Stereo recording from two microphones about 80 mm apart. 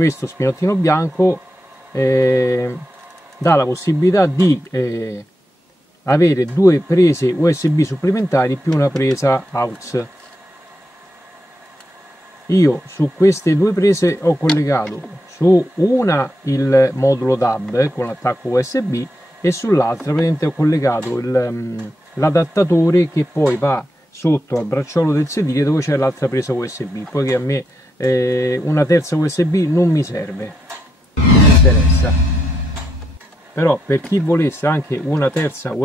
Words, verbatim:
Questo spinottino bianco eh, dà la possibilità di eh, avere due prese U S B supplementari più una presa A U X. Io su queste due prese ho collegato su una il modulo D A B con l'attacco U S B e sull'altra praticamente ho collegato l'adattatore che poi va sotto al bracciolo del sedile dove c'è l'altra presa U S B, poiché a me eh, una terza U S B non mi serve, non mi interessa. Però per chi volesse anche una terza U S B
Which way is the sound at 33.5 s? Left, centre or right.
Left.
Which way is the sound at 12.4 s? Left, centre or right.
Left.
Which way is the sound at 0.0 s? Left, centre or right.
Left.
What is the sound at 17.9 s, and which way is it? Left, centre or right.
Speech, left.